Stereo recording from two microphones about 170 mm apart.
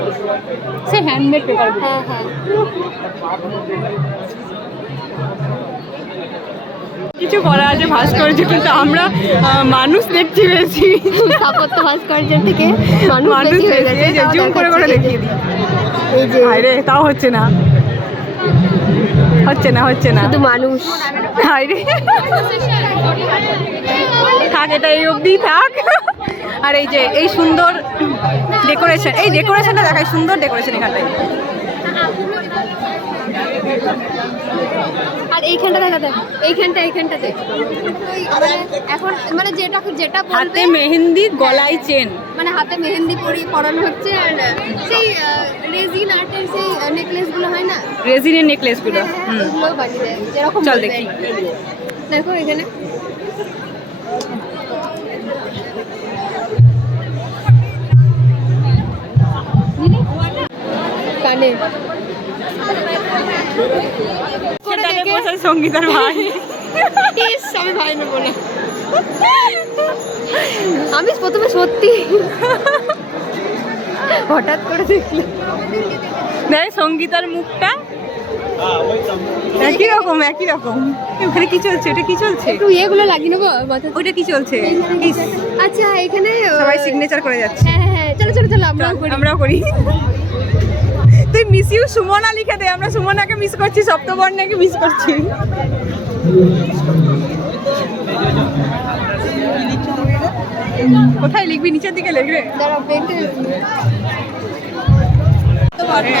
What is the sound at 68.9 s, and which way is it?
Speech, 50° left (ahead or behind).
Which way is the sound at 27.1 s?
Centre (ahead or behind).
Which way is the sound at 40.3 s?
15° left (ahead or behind).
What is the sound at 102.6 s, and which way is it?
Speech, 45° right (ahead or behind).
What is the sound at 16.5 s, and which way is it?
Speech, 15° right (ahead or behind).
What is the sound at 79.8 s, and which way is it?
Speech, 10° left (ahead or behind).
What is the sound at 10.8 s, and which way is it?
Speech, 20° left (ahead or behind).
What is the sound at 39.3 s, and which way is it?
A woman's voice, 20° right (ahead or behind).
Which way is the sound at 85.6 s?
60° right (ahead or behind).